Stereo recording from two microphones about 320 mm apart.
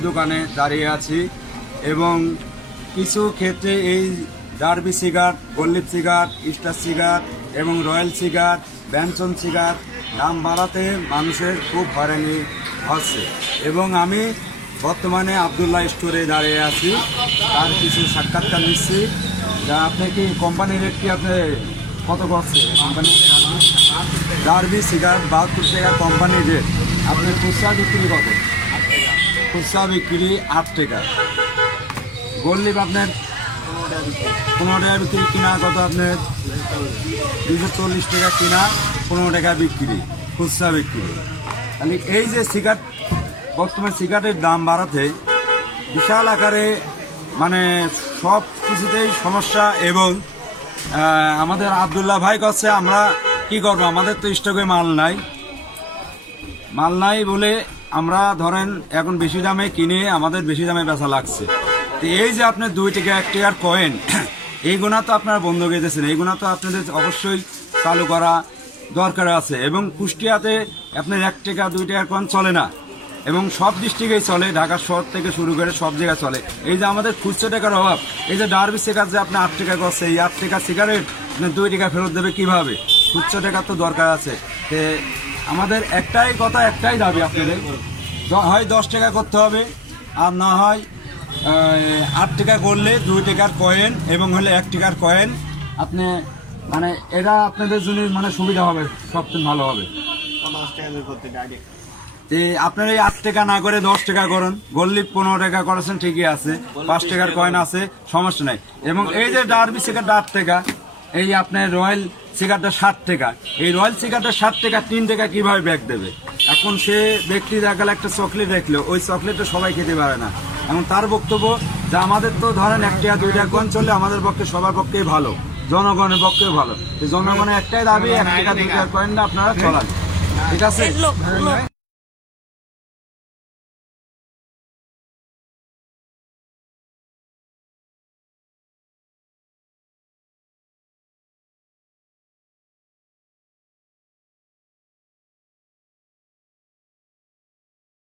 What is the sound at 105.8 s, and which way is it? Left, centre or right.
A man's voice, centre.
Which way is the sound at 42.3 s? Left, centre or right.
Centre.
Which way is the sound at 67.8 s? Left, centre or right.
Centre.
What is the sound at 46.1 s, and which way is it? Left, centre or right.
A man's voice, centre.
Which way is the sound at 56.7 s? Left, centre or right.
Centre.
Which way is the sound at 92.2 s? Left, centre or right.
Left.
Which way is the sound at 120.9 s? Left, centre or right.
Centre.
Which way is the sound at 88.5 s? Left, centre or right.
Left.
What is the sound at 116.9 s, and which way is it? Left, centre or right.
A man's voice, centre.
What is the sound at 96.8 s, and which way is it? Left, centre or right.
Speech, centre.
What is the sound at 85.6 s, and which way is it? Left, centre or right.
Speech, centre.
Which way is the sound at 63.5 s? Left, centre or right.
Centre.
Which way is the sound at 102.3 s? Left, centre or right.
Centre.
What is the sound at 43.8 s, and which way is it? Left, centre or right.
Speech, centre.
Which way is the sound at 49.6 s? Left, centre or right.
Centre.